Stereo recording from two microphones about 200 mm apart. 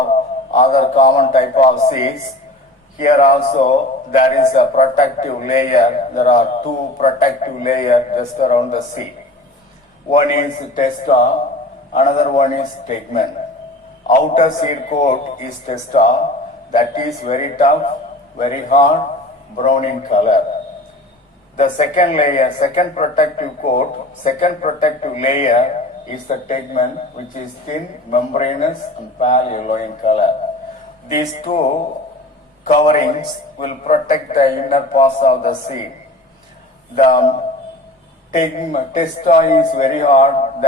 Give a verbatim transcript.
other common type of seeds. Here also there is a protective layer. There are two protective layers just around the seed. One is testa, another one is tegmen. Outer seed coat is testa, that is very tough, very hard, brown in color. The second layer, second protective coat, second protective layer is the tegmen, which is thin, membranous and pale yellow in color. These two coverings will protect the inner parts of the seed. The tegmen, testa is very hard.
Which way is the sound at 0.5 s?
35° left (ahead or behind).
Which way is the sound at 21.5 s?
35° left (ahead or behind).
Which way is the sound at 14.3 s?
35° left (ahead or behind).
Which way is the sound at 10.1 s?
35° left (ahead or behind).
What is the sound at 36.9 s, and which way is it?
A man's voice, 30° left (ahead or behind).